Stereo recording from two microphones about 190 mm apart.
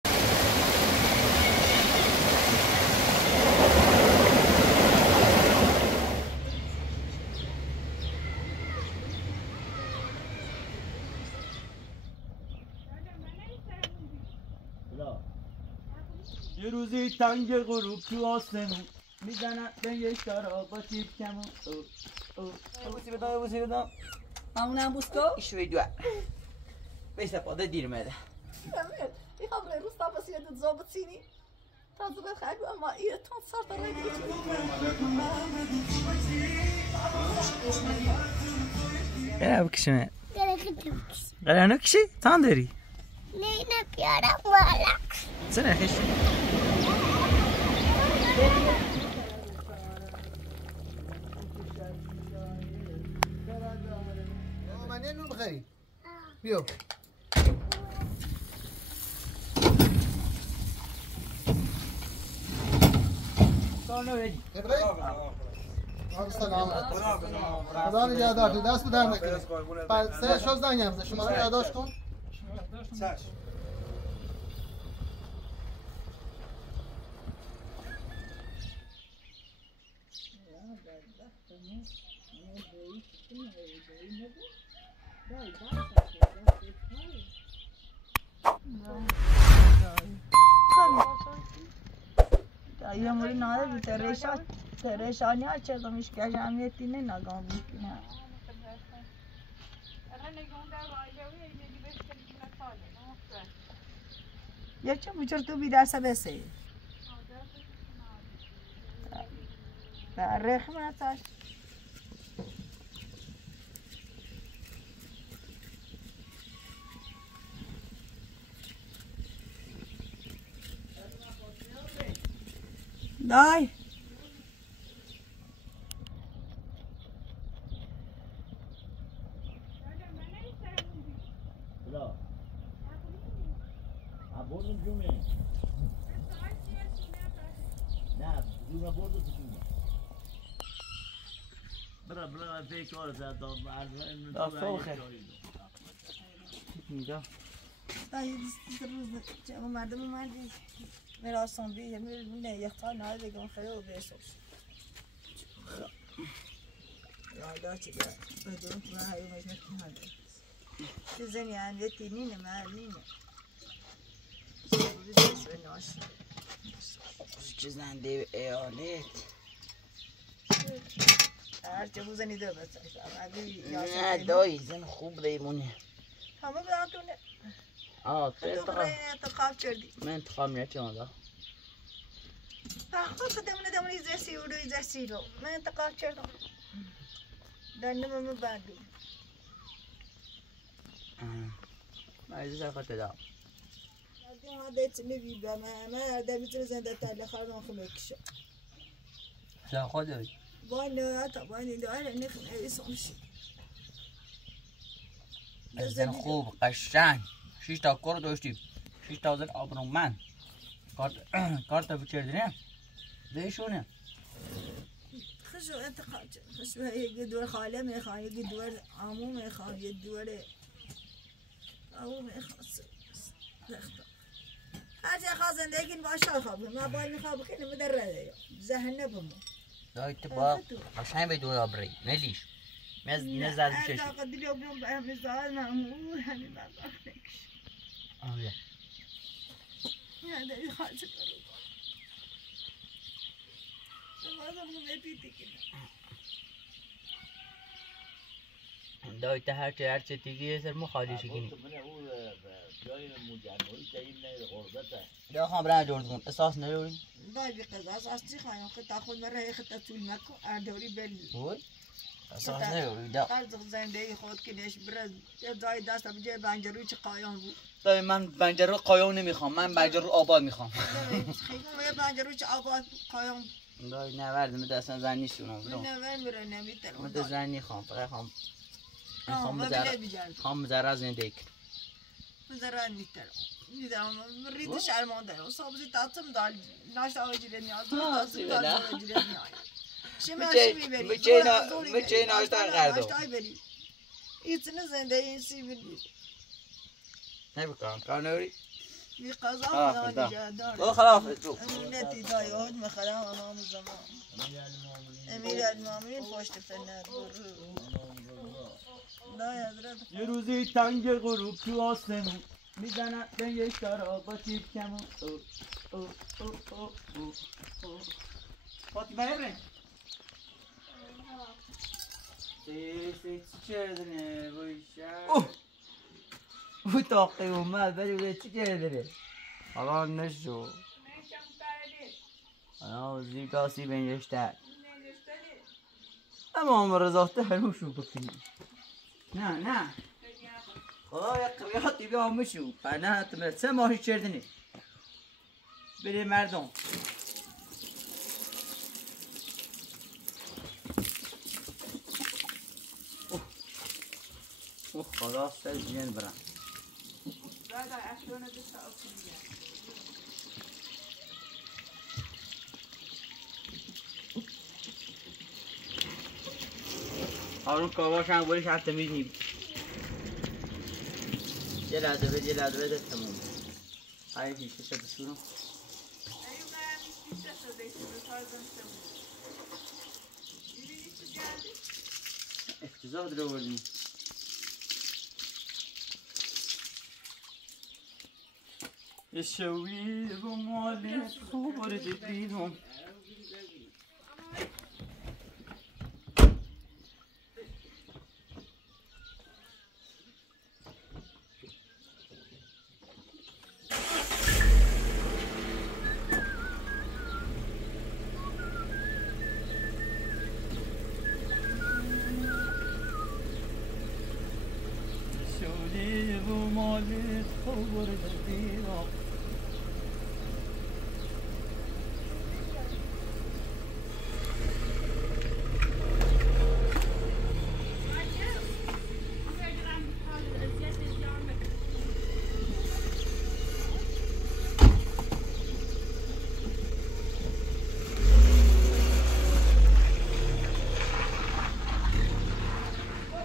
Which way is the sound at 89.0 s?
Centre (ahead or behind).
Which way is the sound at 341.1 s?
10° right (ahead or behind).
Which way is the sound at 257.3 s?
55° right (ahead or behind).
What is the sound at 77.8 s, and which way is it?
Music, 10° right (ahead or behind).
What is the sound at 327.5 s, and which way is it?
Speech, 20° right (ahead or behind).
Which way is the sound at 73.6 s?
5° right (ahead or behind).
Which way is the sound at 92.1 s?
Centre (ahead or behind).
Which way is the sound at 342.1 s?
5° left (ahead or behind).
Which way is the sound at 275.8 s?
50° right (ahead or behind).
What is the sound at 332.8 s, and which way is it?
Speech, 10° right (ahead or behind).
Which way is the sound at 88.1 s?
Centre (ahead or behind).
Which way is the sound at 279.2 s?
45° right (ahead or behind).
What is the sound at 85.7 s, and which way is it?
Music, centre (ahead or behind).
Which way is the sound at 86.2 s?
Centre (ahead or behind).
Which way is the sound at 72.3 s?
5° left (ahead or behind).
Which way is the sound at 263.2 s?
50° right (ahead or behind).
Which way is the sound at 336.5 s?
Centre (ahead or behind).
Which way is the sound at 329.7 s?
5° right (ahead or behind).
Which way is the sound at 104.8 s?
20° right (ahead or behind).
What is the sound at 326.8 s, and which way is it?
Speech, 30° right (ahead or behind).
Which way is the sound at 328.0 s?
30° right (ahead or behind).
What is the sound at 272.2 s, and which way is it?
Speech, 55° right (ahead or behind).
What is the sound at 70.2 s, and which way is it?
Speech, 10° right (ahead or behind).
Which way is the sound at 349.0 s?
45° right (ahead or behind).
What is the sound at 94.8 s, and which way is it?
Speech, 20° right (ahead or behind).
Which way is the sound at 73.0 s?
20° left (ahead or behind).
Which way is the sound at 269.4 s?
20° right (ahead or behind).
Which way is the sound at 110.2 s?
15° right (ahead or behind).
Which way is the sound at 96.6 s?
10° right (ahead or behind).